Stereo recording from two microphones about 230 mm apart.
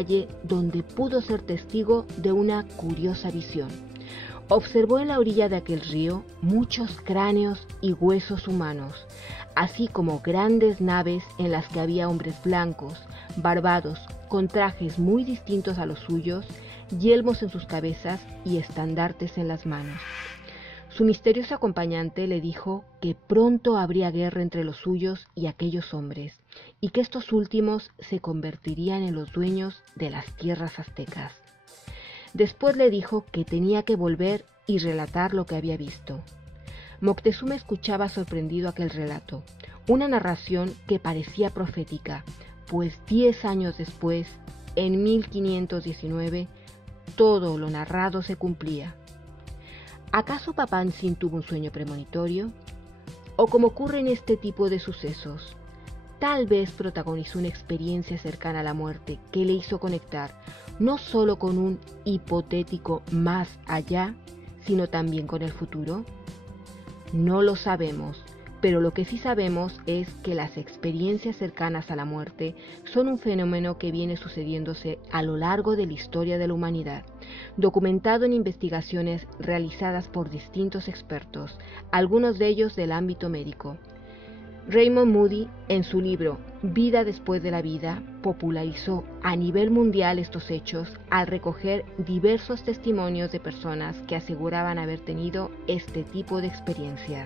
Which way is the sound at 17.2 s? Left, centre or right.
Centre.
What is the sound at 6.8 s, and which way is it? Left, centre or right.
Speech, centre.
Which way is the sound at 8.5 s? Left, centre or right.
Centre.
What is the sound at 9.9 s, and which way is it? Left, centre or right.
Speech, centre.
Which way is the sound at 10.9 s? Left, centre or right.
Centre.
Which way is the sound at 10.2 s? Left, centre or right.
Centre.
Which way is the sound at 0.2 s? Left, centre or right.
Centre.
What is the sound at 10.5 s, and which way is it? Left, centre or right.
Speech, right.